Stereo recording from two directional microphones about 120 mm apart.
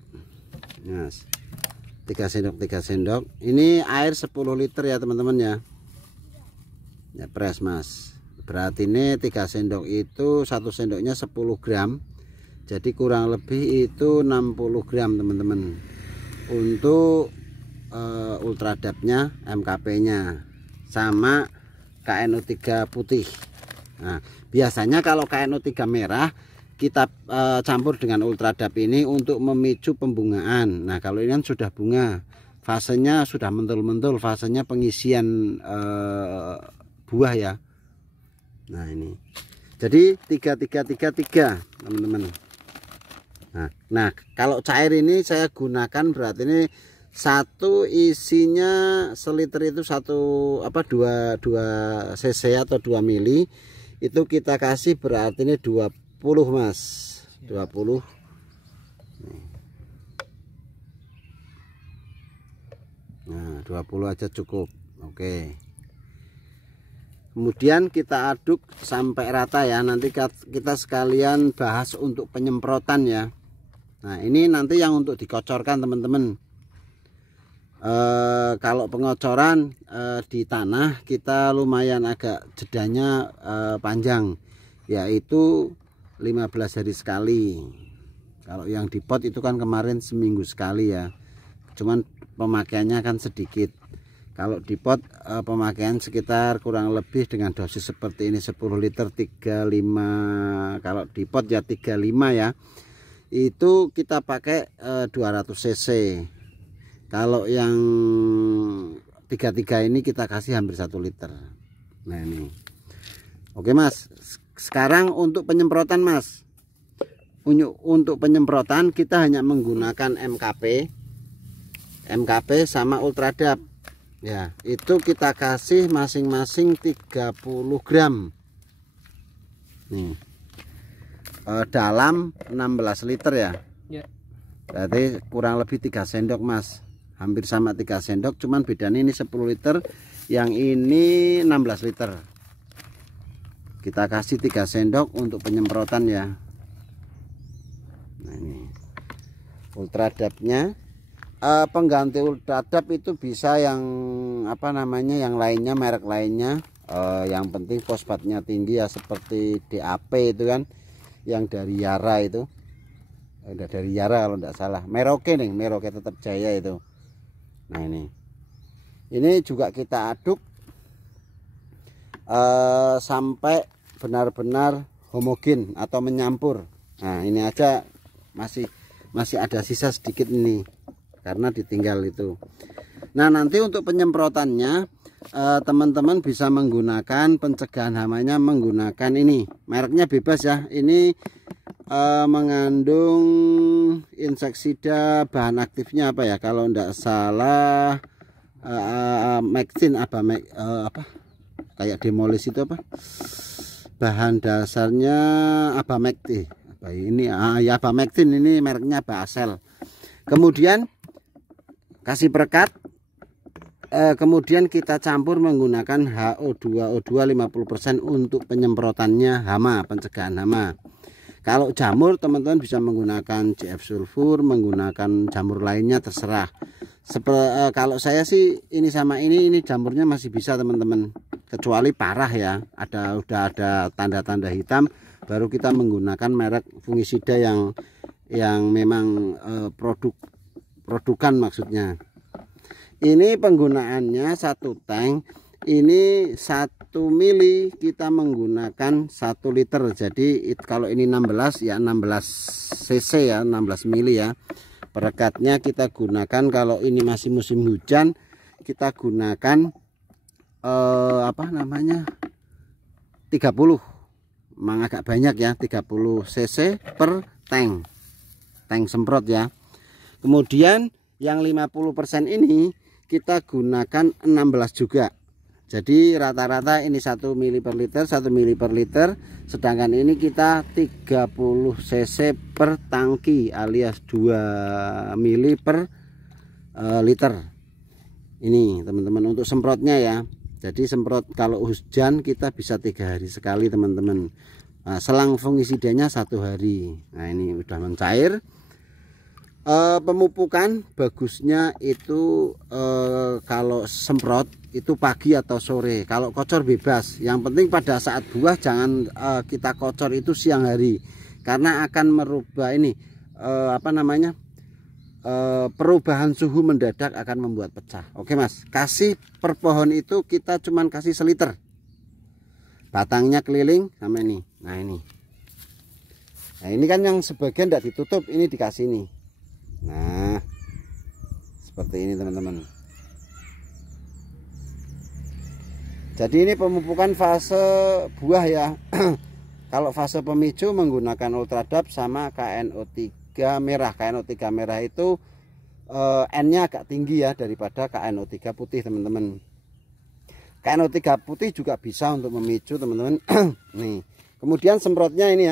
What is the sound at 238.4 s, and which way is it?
Speech, 20° right (ahead or behind).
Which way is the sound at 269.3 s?
40° right (ahead or behind).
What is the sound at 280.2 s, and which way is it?
Speech, 15° right (ahead or behind).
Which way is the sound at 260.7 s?
15° right (ahead or behind).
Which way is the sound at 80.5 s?
35° right (ahead or behind).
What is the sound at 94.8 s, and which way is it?
Speech, 15° right (ahead or behind).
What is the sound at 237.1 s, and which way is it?
Speech, 30° left (ahead or behind).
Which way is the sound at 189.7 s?
20° right (ahead or behind).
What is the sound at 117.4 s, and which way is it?
Speech, 10° right (ahead or behind).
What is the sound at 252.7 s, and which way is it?
Speech, 5° right (ahead or behind).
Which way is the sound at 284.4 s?
5° right (ahead or behind).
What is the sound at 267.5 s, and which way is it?
Speech, 30° right (ahead or behind).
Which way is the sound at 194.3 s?
20° right (ahead or behind).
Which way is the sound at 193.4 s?
35° right (ahead or behind).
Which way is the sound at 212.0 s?
20° right (ahead or behind).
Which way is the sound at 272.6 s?
35° right (ahead or behind).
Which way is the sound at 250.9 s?
30° right (ahead or behind).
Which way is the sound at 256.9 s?
50° right (ahead or behind).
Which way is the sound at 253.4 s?
20° right (ahead or behind).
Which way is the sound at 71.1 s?
25° right (ahead or behind).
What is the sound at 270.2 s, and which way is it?
Speech, 55° right (ahead or behind).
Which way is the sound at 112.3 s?
45° left (ahead or behind).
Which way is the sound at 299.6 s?
20° right (ahead or behind).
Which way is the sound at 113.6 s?
25° right (ahead or behind).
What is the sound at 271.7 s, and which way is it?
Speech, 30° right (ahead or behind).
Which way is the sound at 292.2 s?
20° right (ahead or behind).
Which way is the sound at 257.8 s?
25° right (ahead or behind).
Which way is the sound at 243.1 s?
20° right (ahead or behind).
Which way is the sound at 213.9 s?
20° right (ahead or behind).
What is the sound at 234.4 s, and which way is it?
Speech, 10° right (ahead or behind).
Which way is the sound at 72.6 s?
15° right (ahead or behind).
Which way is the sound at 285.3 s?
20° right (ahead or behind).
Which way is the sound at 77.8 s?
20° right (ahead or behind).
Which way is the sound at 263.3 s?
15° right (ahead or behind).